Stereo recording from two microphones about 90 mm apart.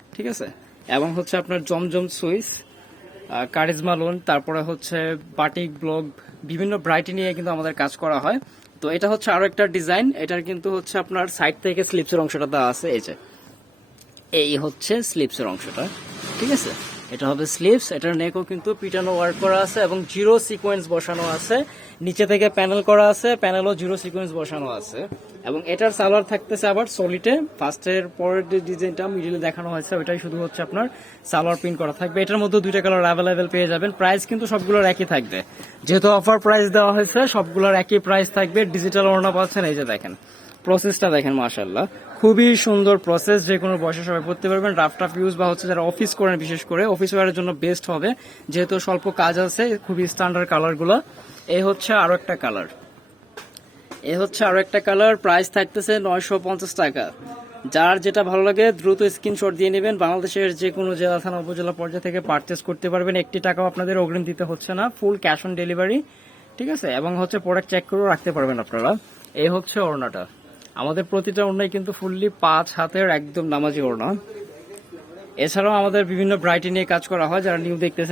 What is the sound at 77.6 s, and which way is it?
Speech, 15° left (ahead or behind).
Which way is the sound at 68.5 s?
40° left (ahead or behind).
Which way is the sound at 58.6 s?
Centre (ahead or behind).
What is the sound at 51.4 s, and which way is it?
Speech, 5° left (ahead or behind).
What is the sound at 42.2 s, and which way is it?
A man's voice, 45° left (ahead or behind).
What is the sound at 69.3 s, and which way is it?
Speech, 20° left (ahead or behind).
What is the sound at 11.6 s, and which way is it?
A man's voice, 15° left (ahead or behind).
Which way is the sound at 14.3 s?
15° left (ahead or behind).